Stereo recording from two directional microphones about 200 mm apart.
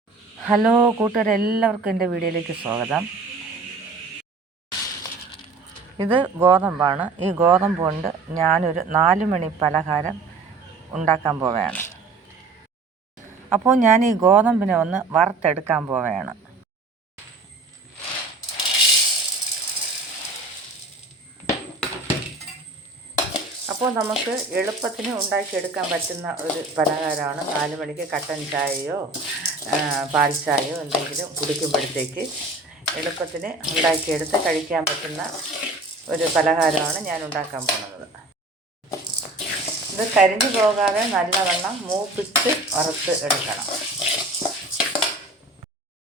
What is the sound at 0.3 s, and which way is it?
Speech, centre (ahead or behind).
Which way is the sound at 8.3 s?
35° right (ahead or behind).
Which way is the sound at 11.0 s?
30° right (ahead or behind).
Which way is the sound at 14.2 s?
10° right (ahead or behind).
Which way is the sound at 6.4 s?
10° right (ahead or behind).